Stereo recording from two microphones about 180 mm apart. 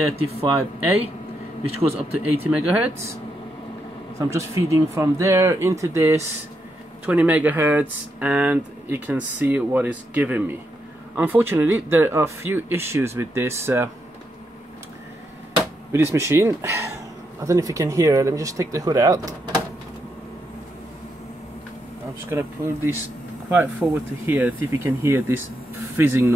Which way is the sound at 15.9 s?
15° right (ahead or behind).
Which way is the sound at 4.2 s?
15° right (ahead or behind).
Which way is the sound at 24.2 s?
10° right (ahead or behind).